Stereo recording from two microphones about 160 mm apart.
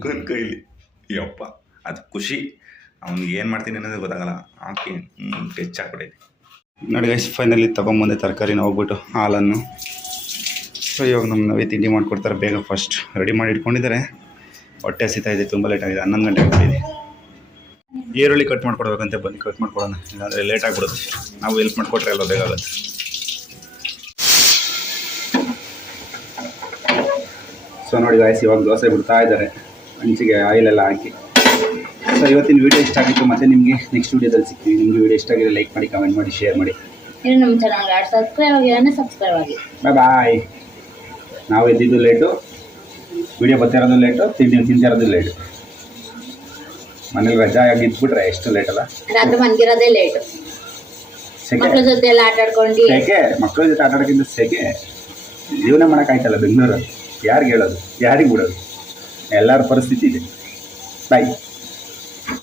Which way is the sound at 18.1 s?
Centre (ahead or behind).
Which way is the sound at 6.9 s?
Centre (ahead or behind).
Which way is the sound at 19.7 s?
20° right (ahead or behind).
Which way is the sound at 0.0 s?
10° left (ahead or behind).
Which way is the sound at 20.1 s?
Centre (ahead or behind).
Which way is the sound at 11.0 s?
Centre (ahead or behind).